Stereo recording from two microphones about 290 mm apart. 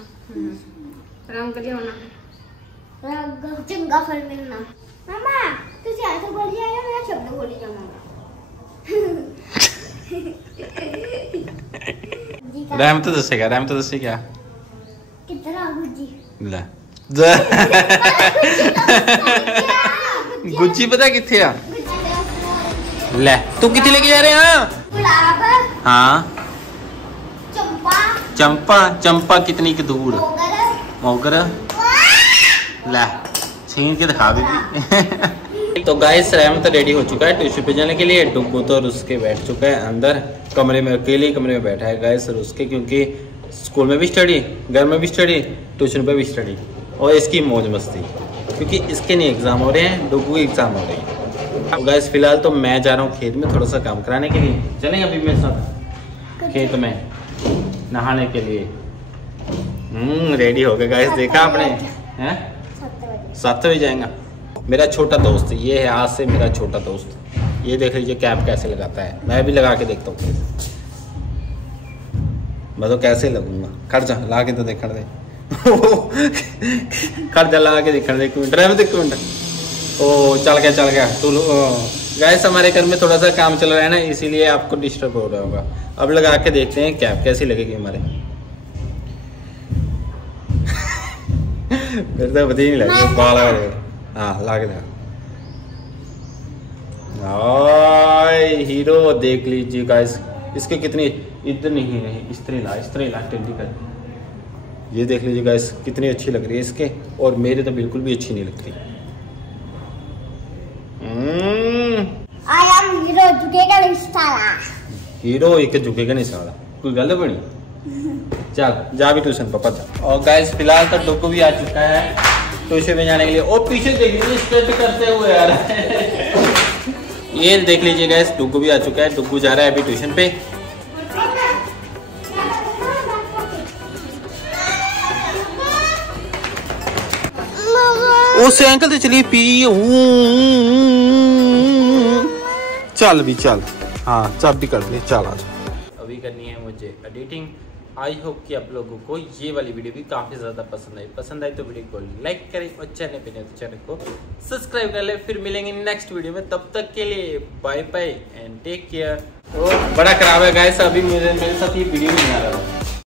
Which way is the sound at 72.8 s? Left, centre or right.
Centre.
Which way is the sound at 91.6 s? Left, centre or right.
Centre.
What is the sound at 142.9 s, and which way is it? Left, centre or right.
A man's voice, centre.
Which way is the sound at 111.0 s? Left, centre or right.
Centre.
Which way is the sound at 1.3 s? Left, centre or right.
Centre.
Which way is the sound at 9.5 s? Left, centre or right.
Centre.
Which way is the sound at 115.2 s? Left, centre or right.
Centre.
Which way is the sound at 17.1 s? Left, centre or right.
Centre.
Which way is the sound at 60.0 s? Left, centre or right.
Centre.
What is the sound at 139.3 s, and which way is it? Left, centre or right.
Speech, centre.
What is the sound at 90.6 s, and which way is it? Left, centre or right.
Fowl, centre.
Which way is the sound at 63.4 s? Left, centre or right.
Centre.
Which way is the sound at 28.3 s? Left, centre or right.
Centre.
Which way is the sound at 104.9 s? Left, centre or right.
Centre.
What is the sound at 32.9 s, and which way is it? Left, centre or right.
A woman's voice, centre.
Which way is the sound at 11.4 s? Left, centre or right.
Centre.